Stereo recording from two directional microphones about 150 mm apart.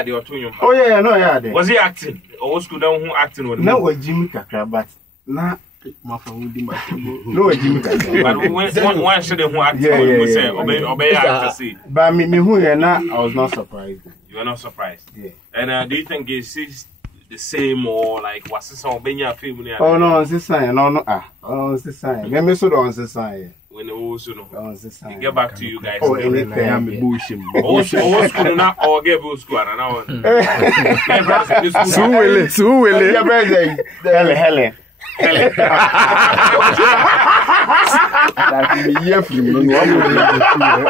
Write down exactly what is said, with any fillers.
The Otunyo. Oh yeah, no yeah. Was he acting? Or was school down who acting with no was Jimmy Kakra, but na my family no Jimmy Kakra. But when one should who acting we say obey obey actor see. But me me who na I was not surprised. You were not surprised. Yeah. And uh, do you think it's the same or like what's this on Benya film? Oh no, it's the same. No no ah. Oh it's the same. Let me so on the same. When the also no. Get back to you guys. Oh, anything I'm bushing. Also, also not or get bush squad and now. So will it? So will it? Your birthday. Helen, Helen. Helen. That's me. Yeah,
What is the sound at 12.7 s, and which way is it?
A man's voice, 10° right (ahead or behind).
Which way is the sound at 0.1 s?
5° right (ahead or behind).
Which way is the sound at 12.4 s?
5° left (ahead or behind).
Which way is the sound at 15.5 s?
5° right (ahead or behind).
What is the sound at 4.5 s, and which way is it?
A man's voice, centre (ahead or behind).